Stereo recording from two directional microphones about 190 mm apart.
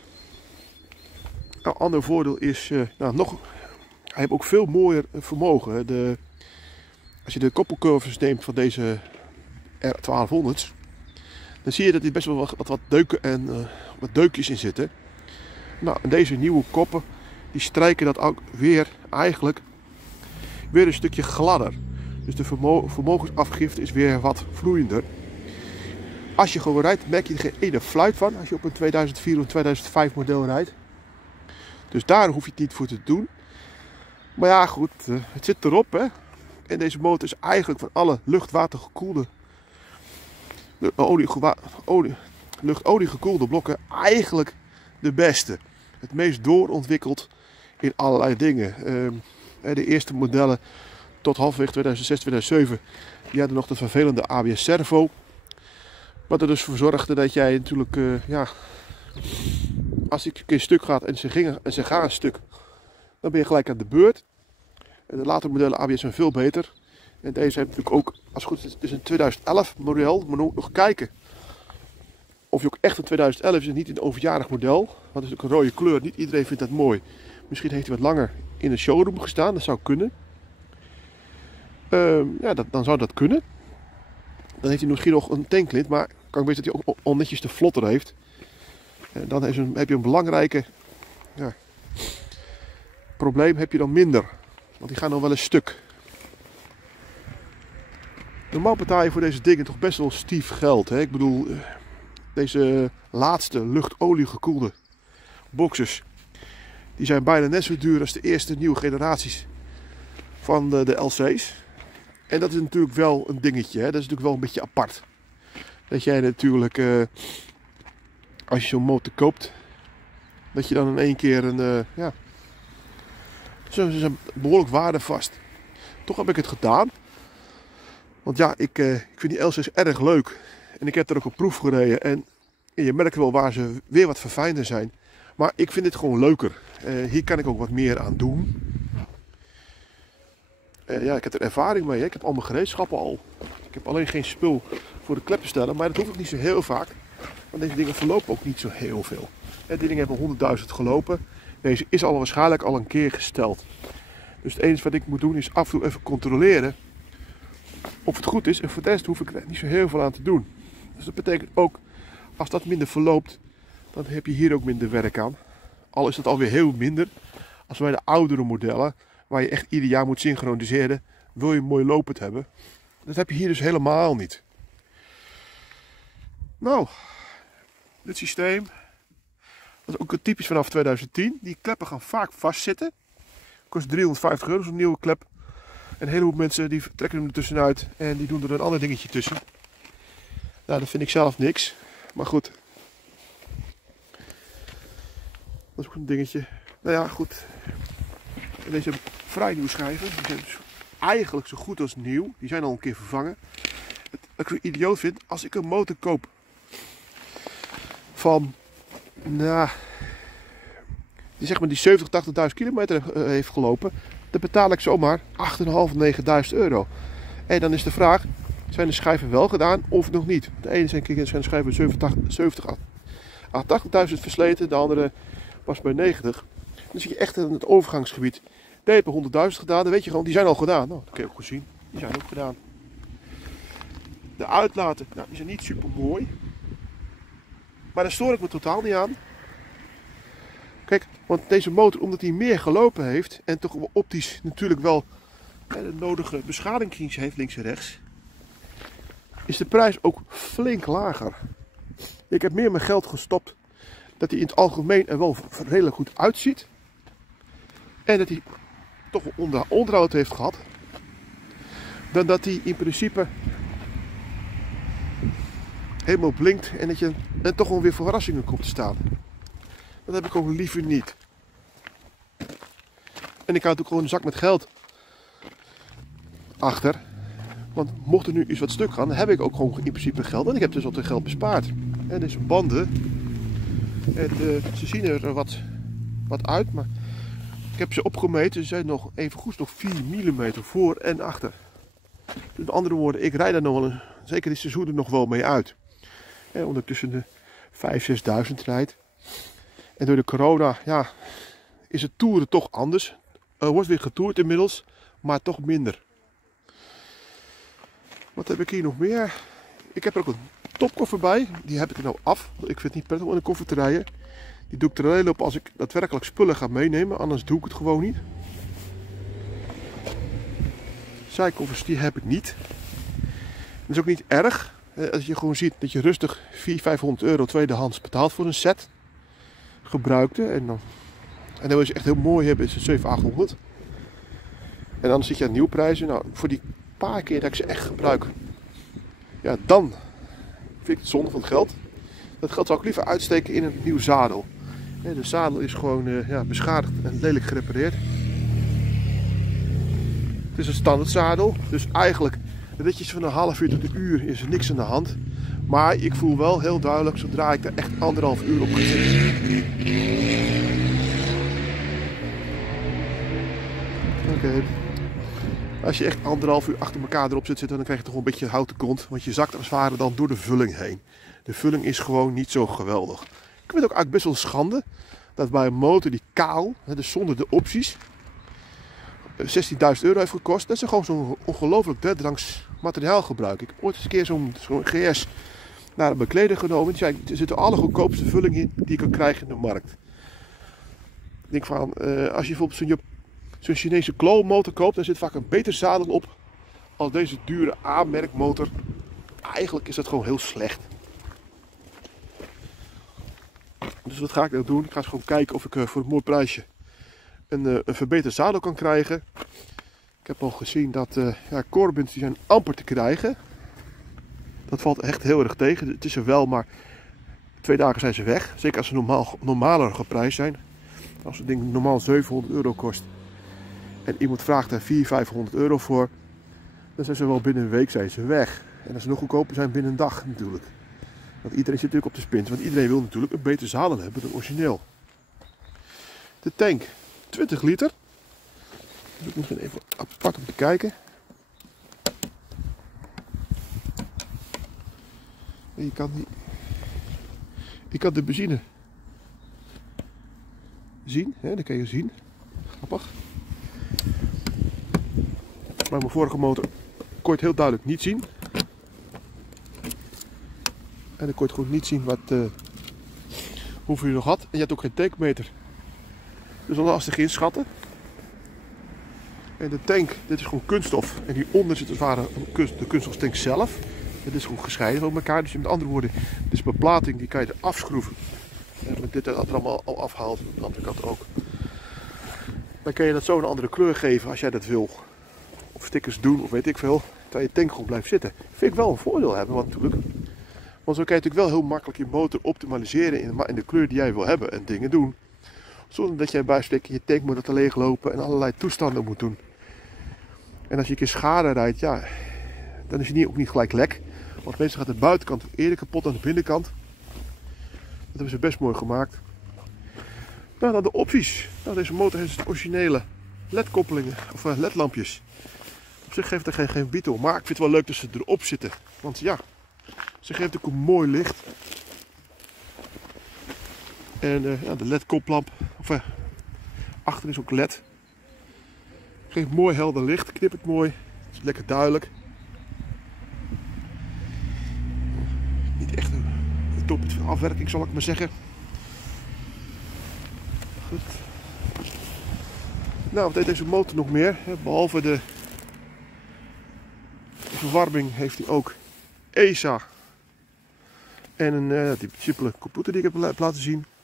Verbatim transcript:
Nou, ander voordeel is, uh, nou, nog, hij heeft ook veel mooier vermogen. De, als je de koppelcurves neemt van deze R twaalfhonderd, dan zie je dat er best wel wat, wat, wat deuken en uh, wat deukjes in zitten. Nou, en deze nieuwe koppen, die strijken dat ook weer eigenlijk weer een stukje gladder. Dus de vermo vermogensafgifte is weer wat vloeiender. Als je gewoon rijdt, merk je er geen ene fluit van als je op een tweeduizend vier of tweeduizend vijf model rijdt. Dus daar hoef je het niet voor te doen. Maar ja, goed, het zit erop, hè. En deze motor is eigenlijk van alle lucht-water gekoelde, olie, olie, lucht-olie gekoelde blokken eigenlijk de beste. Het meest doorontwikkeld in allerlei dingen. Um, de eerste modellen tot halfweg tweeduizend zes, tweeduizend zeven, die hadden nog de vervelende A B S servo. Wat er dus voor zorgde dat jij natuurlijk, uh, ja, als ik een keer stuk gaat en ze, gingen, en ze gaan een stuk, dan ben je gelijk aan de beurt. En de latere modellen A B S zijn veel beter. En deze heeft natuurlijk ook, als het goed is, het is een tweeduizend elf model. Maar ook nog kijken of je ook echt een tweeduizend elf is en niet een overjarig model. Want het is natuurlijk een rode kleur, niet iedereen vindt dat mooi. Misschien heeft hij wat langer in de showroom gestaan, dat zou kunnen. Uh, ja, dat, dan zou dat kunnen. Dan heeft hij misschien nog een tanklint, maar kan ik weten dat hij ook al netjes de vlotter heeft. En dan is een, heb je een belangrijke ja, probleem heb je dan minder. Want die gaan dan wel een stuk. Normaal betaal je voor deze dingen toch best wel stief geld. Hè? Ik bedoel, deze laatste lucht-olie gekoelde boxers, die zijn bijna net zo duur als de eerste nieuwe generaties van de, de L C's. En dat is natuurlijk wel een dingetje. Hè? Dat is natuurlijk wel een beetje apart. Dat jij natuurlijk, uh, als je zo'n motor koopt, dat je dan in één keer een, uh, ja, ze zijn behoorlijk waardevast. Toch heb ik het gedaan. Want ja, ik, uh, ik vind die L C's erg leuk. En ik heb er ook op proef gereden. En, en je merkt wel waar ze weer wat verfijnder zijn. Maar ik vind dit gewoon leuker. Uh, hier kan ik ook wat meer aan doen. Uh, ja, ik heb er ervaring mee. Hè. Ik heb al mijn gereedschappen al. Ik heb alleen geen spul voor de kleppen stellen. Maar dat hoef ik niet zo heel vaak. Want deze dingen verlopen ook niet zo heel veel. Uh, die dingen hebben honderdduizend gelopen. Deze is al waarschijnlijk al een keer gesteld. Dus het enige wat ik moet doen is af en toe even controleren of het goed is. En voor de rest hoef ik er niet zo heel veel aan te doen. Dus dat betekent ook, als dat minder verloopt, dan heb je hier ook minder werk aan. Al is dat alweer heel minder. Als bij de oudere modellen, waar je echt ieder jaar moet synchroniseren, wil je mooi lopend hebben. Dat heb je hier dus helemaal niet. Nou, dit systeem, dat is ook typisch vanaf tweeduizend tien. Die kleppen gaan vaak vastzitten. Kost driehonderdvijftig euro zo'n nieuwe klep. En een heleboel mensen die trekken hem er tussenuit en die doen er een ander dingetje tussen. Nou, dat vind ik zelf niks. Maar goed. Dat is ook een dingetje. Nou ja, goed. En deze vrij nieuwe schijven. Die zijn dus eigenlijk zo goed als nieuw. Die zijn al een keer vervangen. Wat ik een idioot vind, als ik een motor koop van, nou, die zeg maar die zeventig, tachtigduizend kilometer heeft gelopen, dan betaal ik zomaar acht en een half, negenduizend euro. En dan is de vraag, zijn de schijven wel gedaan of nog niet? De ene zijn de schijven zeventig à tachtigduizend versleten, de andere was bij negentig. Dan zie je echt in het overgangsgebied. Die hebben honderdduizend gedaan, dan weet je gewoon, die zijn al gedaan. Nou, dat kun je ook goed zien. Die zijn ook gedaan. De uitlaten, nou, die zijn niet super mooi. Maar daar stoor ik me totaal niet aan. Kijk, want deze motor, omdat hij meer gelopen heeft en toch optisch natuurlijk wel de nodige beschadiging heeft links en rechts, is de prijs ook flink lager. Ik heb meer mijn geld gestopt dat hij in het algemeen er wel redelijk goed uitziet. En dat hij toch wel onder, onderhoud heeft gehad. Dan dat hij in principe helemaal blinkt en dat je en toch wel weer voor verrassingen komt te staan. Dat heb ik ook liever niet. En ik houd ook gewoon een zak met geld achter. Want mocht er nu iets wat stuk gaan, dan heb ik ook gewoon in principe geld. En ik heb dus altijd geld bespaard. En deze banden, en de, ze zien er wat, wat uit, maar ik heb ze opgemeten. Ze zijn nog even goed nog vier millimeter voor en achter. Dus met andere woorden, ik rijd daar nog wel een, zeker dit seizoen er nog wel mee uit. En ondertussen de vijfduizend, zesduizend rijdt. En door de corona, ja, is het toeren toch anders. Er wordt weer getoerd inmiddels, maar toch minder. Wat heb ik hier nog meer? Ik heb er ook een topkoffer bij. Die heb ik er nou af. Ik vind het niet prettig om in een koffer te rijden. Die doe ik er alleen op als ik daadwerkelijk spullen ga meenemen. Anders doe ik het gewoon niet. Zijkoffers die heb ik niet. Dat is ook niet erg. Als je gewoon ziet dat je rustig vierhonderd, vijfhonderd euro tweedehands betaalt voor een set. Gebruikte. En dan, en dan wil je echt heel mooi hebben is het zevenhonderd, achthonderd. En dan zit je aan nieuwprijzen. Nou, voor die paar keer dat ik ze echt gebruik. Ja, dan vind ik het zonde van het geld. Dat geld zou ik liever uitsteken in een nieuw zadel. De zadel is gewoon uh, ja, beschadigd en lelijk gerepareerd. Het is een standaard zadel. Dus eigenlijk ritjes van een half uur tot een uur is er niks aan de hand. Maar ik voel wel heel duidelijk zodra ik er echt anderhalf uur op ga zitten. Oké. Okay. Als je echt anderhalf uur achter elkaar erop zit zitten, dan krijg je toch een beetje houten kont. Want je zakt als het ware dan door de vulling heen. De vulling is gewoon niet zo geweldig. Ik vind het ook eigenlijk best wel schande dat bij een motor die kaal, dus zonder de opties, zestienduizend euro heeft gekost. Dat ze gewoon zo'n ongelooflijk derderangs materiaal gebruiken. Ik heb ooit eens een keer zo'n zo'n G S naar een bekleder genomen. Die zei, er zit de allergoedkoopste vulling in die je kan krijgen in de markt. Ik denk van, uh, als je bijvoorbeeld zo'n zo'n Chinese kloonmotor koopt, dan zit vaak een beter zadel op als deze dure A-merkmotor. Eigenlijk is dat gewoon heel slecht. Dus wat ga ik nou doen? Ik ga eens gewoon kijken of ik uh, voor een mooi prijsje een, uh, een verbeterd zadel kan krijgen. Ik heb al gezien dat uh, ja, Corbins die zijn amper te krijgen. Dat valt echt heel erg tegen. Het is er wel, maar twee dagen zijn ze weg. Zeker als ze normaal, normaler geprijsd zijn. Als het ding normaal zevenhonderd euro kost en iemand vraagt daar vierhonderd, vijfhonderd euro voor, dan zijn ze wel binnen een week zijn ze weg. En als ze nog goedkoper zijn, binnen een dag natuurlijk. Want iedereen zit natuurlijk op de spins, want iedereen wil natuurlijk een beter zadel hebben dan origineel. De tank, twintig liter. Dus ik moet even apart om te kijken. En je kan die, je kan de benzine zien, hè? Dat kan je zien. Grappig. Maar mijn vorige motor kon je het heel duidelijk niet zien. En dan kon je het goed niet zien wat, uh, hoeveel je nog had. En je had ook geen tankmeter. Dus dat lastig inschatten. En de tank, dit is gewoon kunststof. En hieronder zit als het ware kunst, de kunststoftank zelf. Dit is gewoon gescheiden van elkaar. Dus met andere woorden, dit is beplating, die kan je er afschroeven. En met dit dat er allemaal al afhaalt. Aan de andere kant ook. Dan kan je dat zo een andere kleur geven als jij dat wil. Of stickers doen, of weet ik veel. Terwijl je tank gewoon blijft zitten. Vind ik wel een voordeel hebben, want natuurlijk. Want zo kan je natuurlijk wel heel makkelijk je motor optimaliseren in de, in de kleur die jij wil hebben en dingen doen. Zonder dat jij bij stuk je tank moet laten leeglopen en allerlei toestanden moet doen. En als je een keer schade rijdt, ja, dan is je niet, ook niet gelijk lek. Want meestal gaat de buitenkant eerder kapot dan de binnenkant. Dat hebben ze best mooi gemaakt. Nou, dan de opties. Nou, deze motor heeft originele L E D-koppelingen, of L E D-lampjes. Op zich geeft er geen, geen biet om, maar ik vind het wel leuk dat ze erop zitten. Want ja, ze geeft ook een mooi licht. En uh, ja, de L E D-koplamp, of uh, achter is ook L E D. Geeft mooi helder licht, knippert mooi. Het is lekker duidelijk. Niet echt een, een top afwerking, zal ik maar zeggen. Goed. Nou, wat heeft deze motor nog meer? Behalve de, de verwarming heeft hij ook E S A. En een uh, die simpele computer die ik heb laten zien.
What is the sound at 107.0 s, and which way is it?
Speech, 5° left (ahead or behind).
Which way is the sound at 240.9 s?
Centre (ahead or behind).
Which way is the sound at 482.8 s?
5° left (ahead or behind).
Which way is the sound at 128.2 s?
5° left (ahead or behind).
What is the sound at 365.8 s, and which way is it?
Speech, 5° right (ahead or behind).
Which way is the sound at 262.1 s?
Centre (ahead or behind).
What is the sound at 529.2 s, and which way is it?
Speech, 5° right (ahead or behind).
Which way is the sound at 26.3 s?
Centre (ahead or behind).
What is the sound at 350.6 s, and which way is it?
Speech, centre (ahead or behind).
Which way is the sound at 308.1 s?
10° right (ahead or behind).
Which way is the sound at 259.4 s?
Centre (ahead or behind).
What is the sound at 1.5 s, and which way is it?
Speech, 5° left (ahead or behind).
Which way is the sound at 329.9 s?
10° left (ahead or behind).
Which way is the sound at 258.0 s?
5° left (ahead or behind).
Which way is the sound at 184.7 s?
10° left (ahead or behind).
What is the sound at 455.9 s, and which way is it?
Speech, centre (ahead or behind).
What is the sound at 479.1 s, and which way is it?
Speech, centre (ahead or behind).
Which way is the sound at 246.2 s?
Centre (ahead or behind).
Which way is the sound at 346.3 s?
Centre (ahead or behind).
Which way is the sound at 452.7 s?
5° left (ahead or behind).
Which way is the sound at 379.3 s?
5° left (ahead or behind).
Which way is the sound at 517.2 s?
5° left (ahead or behind).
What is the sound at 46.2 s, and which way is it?
Speech, centre (ahead or behind).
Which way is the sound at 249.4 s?
10° left (ahead or behind).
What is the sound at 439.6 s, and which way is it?
Speech, 5° left (ahead or behind).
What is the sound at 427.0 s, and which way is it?
Speech, 10° right (ahead or behind).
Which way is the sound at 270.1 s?
5° right (ahead or behind).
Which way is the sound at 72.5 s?
10° right (ahead or behind).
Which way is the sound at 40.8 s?
Centre (ahead or behind).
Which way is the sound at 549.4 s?
5° left (ahead or behind).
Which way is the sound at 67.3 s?
10° left (ahead or behind).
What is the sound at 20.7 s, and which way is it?
Speech, 5° right (ahead or behind).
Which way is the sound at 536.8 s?
5° left (ahead or behind).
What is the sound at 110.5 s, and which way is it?
Speech, 5° right (ahead or behind).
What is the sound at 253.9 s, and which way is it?
Speech, 5° left (ahead or behind).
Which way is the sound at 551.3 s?
10° left (ahead or behind).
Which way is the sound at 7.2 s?
Centre (ahead or behind).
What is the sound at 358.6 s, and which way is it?
Vehicle, 60° right (ahead or behind).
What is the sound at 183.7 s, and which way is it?
Speech, 15° left (ahead or behind).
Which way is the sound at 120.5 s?
Centre (ahead or behind).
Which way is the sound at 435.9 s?
Centre (ahead or behind).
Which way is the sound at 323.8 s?
5° left (ahead or behind).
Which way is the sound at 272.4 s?
5° right (ahead or behind).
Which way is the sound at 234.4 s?
5° right (ahead or behind).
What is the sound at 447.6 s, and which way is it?
Speech, 10° left (ahead or behind).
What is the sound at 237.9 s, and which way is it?
Speech, centre (ahead or behind).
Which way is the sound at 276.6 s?
5° left (ahead or behind).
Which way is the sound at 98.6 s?
10° left (ahead or behind).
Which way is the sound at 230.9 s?
5° right (ahead or behind).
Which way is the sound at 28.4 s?
15° left (ahead or behind).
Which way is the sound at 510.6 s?
5° left (ahead or behind).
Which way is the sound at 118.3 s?
5° left (ahead or behind).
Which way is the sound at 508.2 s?
5° left (ahead or behind).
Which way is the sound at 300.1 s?
5° left (ahead or behind).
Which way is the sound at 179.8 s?
Centre (ahead or behind).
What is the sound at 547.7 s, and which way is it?
Speech, 5° left (ahead or behind).